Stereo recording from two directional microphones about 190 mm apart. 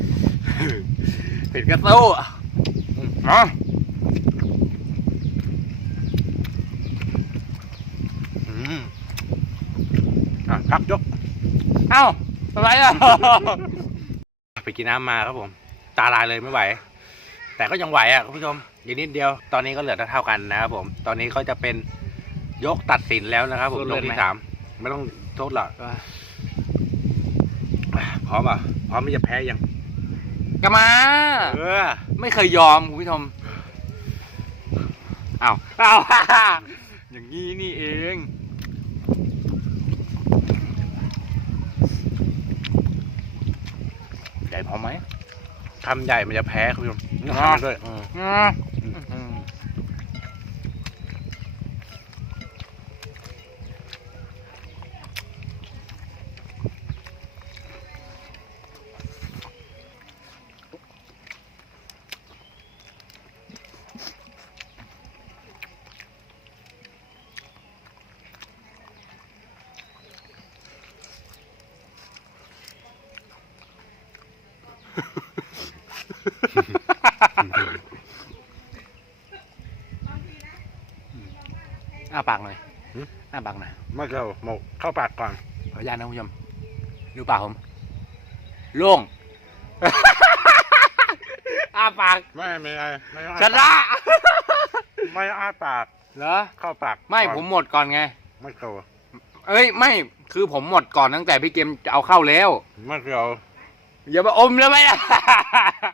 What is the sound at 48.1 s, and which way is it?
Speech, 15° left (ahead or behind).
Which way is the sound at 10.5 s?
5° right (ahead or behind).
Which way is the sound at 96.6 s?
5° right (ahead or behind).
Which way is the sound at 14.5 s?
5° right (ahead or behind).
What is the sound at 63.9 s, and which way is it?
Splash, 15° left (ahead or behind).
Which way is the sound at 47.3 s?
15° left (ahead or behind).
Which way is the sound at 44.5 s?
15° left (ahead or behind).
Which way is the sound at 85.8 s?
15° left (ahead or behind).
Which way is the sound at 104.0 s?
15° left (ahead or behind).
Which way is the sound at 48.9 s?
15° left (ahead or behind).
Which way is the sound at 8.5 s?
5° right (ahead or behind).